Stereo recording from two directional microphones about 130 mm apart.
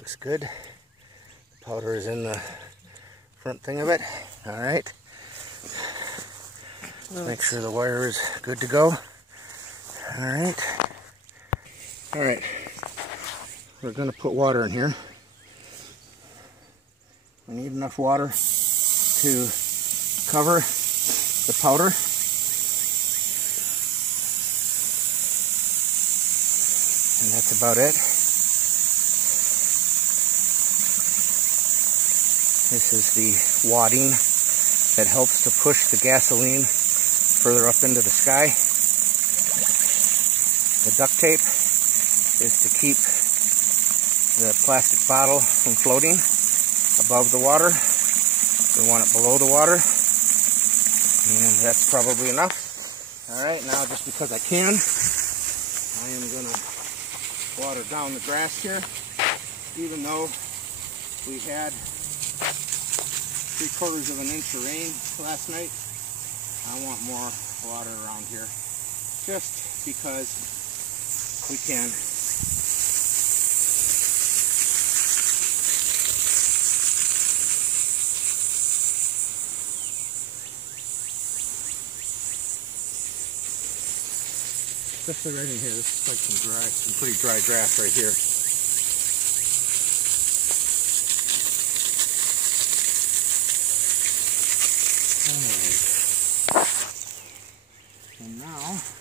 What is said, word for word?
Looks good. The powder is in the front thing of it. Alright. Make sure the wire is good to go. Alright. Alright. We're going to put water in here. We need enough water to cover the powder. And that's about it. This is the wadding that helps to push the gasoline further up into the sky. The duct tape is to keep the plastic bottle from floating above the water. We want it below the water. And that's probably enough. Alright, now just because I can, I am going to water down the grass here, even though we had three quarters of an inch of rain last night. I want more water around here, just because we can. Especially right in here, this is like some dry, some pretty dry grass right here. Alright. And now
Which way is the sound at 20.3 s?
35° right (ahead or behind).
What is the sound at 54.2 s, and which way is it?
Speech, 55° right (ahead or behind).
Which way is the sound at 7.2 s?
30° right (ahead or behind).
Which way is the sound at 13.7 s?
30° right (ahead or behind).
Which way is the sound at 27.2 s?
25° right (ahead or behind).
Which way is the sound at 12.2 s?
60° right (ahead or behind).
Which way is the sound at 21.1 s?
30° right (ahead or behind).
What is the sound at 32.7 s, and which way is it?
Speech, 20° right (ahead or behind).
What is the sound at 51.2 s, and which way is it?
Speech, 15° right (ahead or behind).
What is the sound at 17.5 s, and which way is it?
Speech, 30° right (ahead or behind).